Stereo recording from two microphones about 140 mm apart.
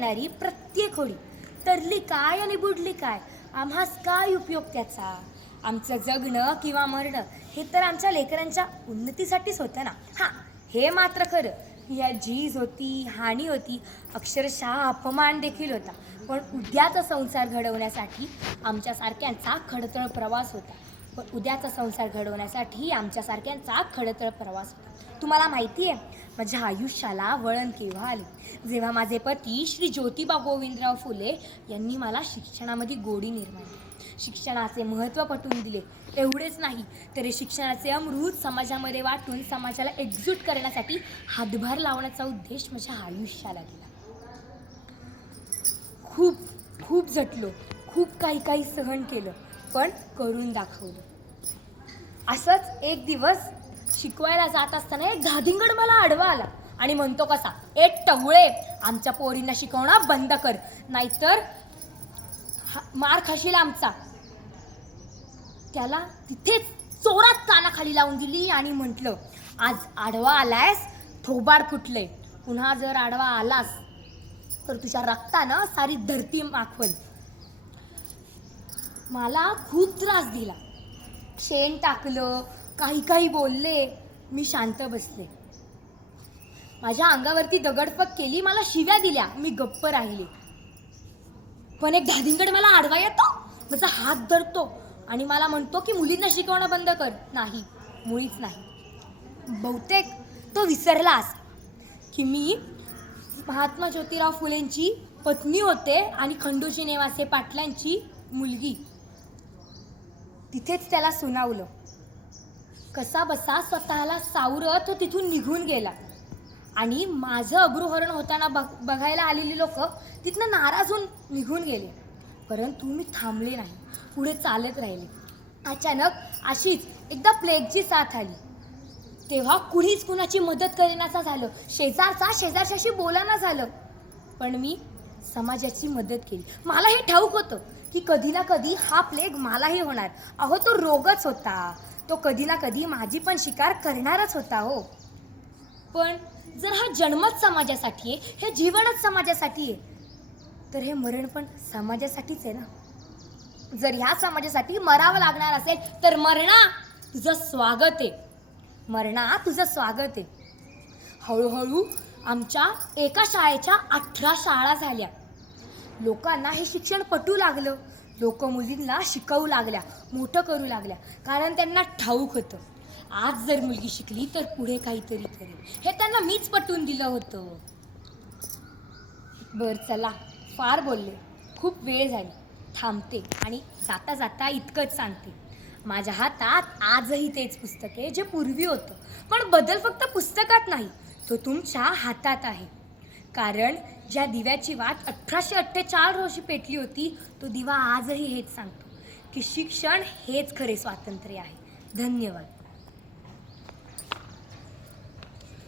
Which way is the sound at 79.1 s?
25° right (ahead or behind).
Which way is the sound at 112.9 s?
25° right (ahead or behind).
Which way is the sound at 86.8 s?
30° right (ahead or behind).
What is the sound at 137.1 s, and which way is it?
A woman's voice, 30° right (ahead or behind).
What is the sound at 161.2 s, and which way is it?
A woman's voice, 25° right (ahead or behind).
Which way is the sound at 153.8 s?
25° right (ahead or behind).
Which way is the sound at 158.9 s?
25° right (ahead or behind).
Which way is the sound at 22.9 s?
25° right (ahead or behind).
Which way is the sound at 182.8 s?
25° right (ahead or behind).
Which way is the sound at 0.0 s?
20° right (ahead or behind).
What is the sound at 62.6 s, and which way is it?
A woman's voice, 30° right (ahead or behind).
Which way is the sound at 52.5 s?
15° right (ahead or behind).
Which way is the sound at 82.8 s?
30° right (ahead or behind).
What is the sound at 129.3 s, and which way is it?
A woman's voice, 35° right (ahead or behind).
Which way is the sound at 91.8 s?
30° right (ahead or behind).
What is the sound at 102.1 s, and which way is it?
A woman's voice, 30° right (ahead or behind).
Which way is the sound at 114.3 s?
30° right (ahead or behind).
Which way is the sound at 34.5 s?
25° right (ahead or behind).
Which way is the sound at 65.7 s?
25° right (ahead or behind).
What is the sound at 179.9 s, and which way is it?
A woman's voice, 25° right (ahead or behind).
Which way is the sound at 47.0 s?
25° right (ahead or behind).